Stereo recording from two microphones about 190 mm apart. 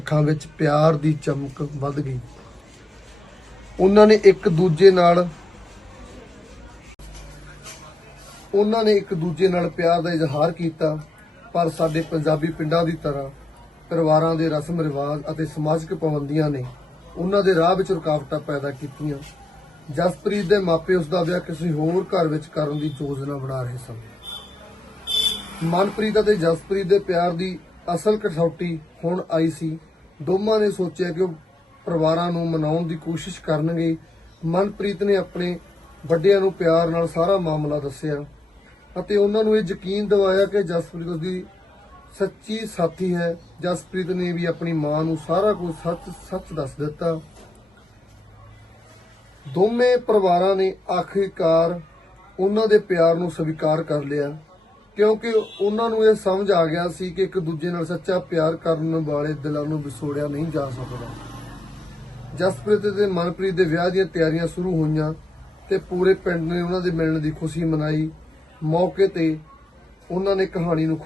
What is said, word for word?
ਅੱਖਾਂ ਵਿੱਚ ਪਿਆਰ ਦੀ ਚਮਕ ਵੱਧ ਗਈ। ਉਹਨਾਂ ਨੇ ਇੱਕ ਦੂਜੇ ਨਾਲ ਉਹਨਾਂ ਨੇ ਇੱਕ ਦੂਜੇ ਨਾਲ ਪਿਆਰ ਦਾ ਇਜ਼ਹਾਰ ਕੀਤਾ। ਪਰ ਸਾਡੇ ਪੰਜਾਬੀ ਪਿੰਡਾਂ ਦੀ ਤਰ੍ਹਾਂ ਪਰਿਵਾਰਾਂ ਦੇ ਰਸਮ ਰਿਵਾਜ ਅਤੇ ਸਮਾਜਿਕ ਪਾਬੰਦੀਆਂ ਨੇ ਉਹਨਾਂ ਦੇ ਰਾਹ ਵਿੱਚ ਰੁਕਾਵਟਾਂ ਪੈਦਾ ਕੀਤੀਆਂ। ਜਸਪ੍ਰੀਤ ਦੇ ਮਾਪੇ ਉਸ ਦਾ ਵਿਆਹ ਕਿਸੇ ਹੋਰ ਘਰ ਵਿੱਚ ਕਰਨ ਦੀ ਯੋਜਨਾ ਬਣਾ ਰਹੇ ਸਨ। ਮਨਪ੍ਰੀਤ ਅਤੇ ਜਸਪ੍ਰੀਤ ਦੇ ਪਿਆਰ ਦੀ ਅਸਲ ਕਸੌਟੀ ਹੁਣ ਆਈ ਸੀ। ਦੋਵਾਂ ਨੇ ਸੋਚਿਆ ਕਿ ਉਹ ਪਰਿਵਾਰਾਂ ਨੂੰ ਮਨਾਉਣ ਦੀ ਕੋਸ਼ਿਸ਼ ਕਰਨਗੇ। ਮਨਪ੍ਰੀਤ ਨੇ ਆਪਣੇ ਵੱਡਿਆਂ ਨੂੰ ਪਿਆਰ ਨਾਲ ਸਾਰਾ ਮਾਮਲਾ ਦੱਸਿਆ ਅਤੇ ਉਹਨਾਂ ਨੂੰ ਇਹ ਯਕੀਨ ਦਿਵਾਇਆ ਕਿ ਜਸਪ੍ਰੀਤ ਉਸਦੀ ਸੱਚੀ ਸਾਥੀ ਹੈ। ਜਸਪ੍ਰੀਤ ਨੇ ਵੀ ਆਪਣੀ ਮਾਂ ਨੂੰ ਸਾਰਾ ਕੁਝ ਸੱਚ ਸੱਚ ਦੱਸ ਦਿੱਤਾ। ਦੋਵੇਂ ਪਰਿਵਾਰਾਂ ਨੇ ਆਖਿਰਕਾਰ ਉਹਨਾਂ ਦੇ ਪਿਆਰ ਨੂੰ ਸਵੀਕਾਰ ਕਰ ਲਿਆ, ਕਿਉਂਕਿ ਉਹਨਾਂ ਨੂੰ ਇਹ ਸਮਝ ਆ ਗਿਆ ਸੀ ਕਿ ਇੱਕ ਦੂਜੇ ਨਾਲ ਸੱਚਾ ਪਿਆਰ ਕਰਨ ਵਾਲੇ ਦਿਲਾਂ ਨੂੰ ਵਿਛੋੜਿਆ ਨਹੀਂ ਜਾ ਸਕਦਾ। ਜਸਪ੍ਰੀਤ ਤੇ ਮਨਪ੍ਰੀਤ ਦੇ ਵਿਆਹ ਦੀਆਂ ਤਿਆਰੀਆਂ ਸ਼ੁਰੂ ਹੋਈਆਂ ਤੇ ਪੂਰੇ ਪਿੰਡ ਨੇ ਉਹਨਾਂ ਦੇ ਮਿਲਣ ਦੀ ਖੁਸ਼ੀ ਮਨਾਈ। ਮੌਕੇ ਤੇ ਉਹਨਾਂ ਨੇ ਕਹਾਣੀ ਨੂੰ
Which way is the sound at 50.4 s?
15° left (ahead or behind).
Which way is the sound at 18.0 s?
15° left (ahead or behind).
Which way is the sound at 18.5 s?
Centre (ahead or behind).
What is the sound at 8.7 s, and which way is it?
Speech, 15° left (ahead or behind).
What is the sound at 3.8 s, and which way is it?
Speech, centre (ahead or behind).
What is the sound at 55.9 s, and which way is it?
A man's voice, 15° left (ahead or behind).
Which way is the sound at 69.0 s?
5° left (ahead or behind).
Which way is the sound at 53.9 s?
15° left (ahead or behind).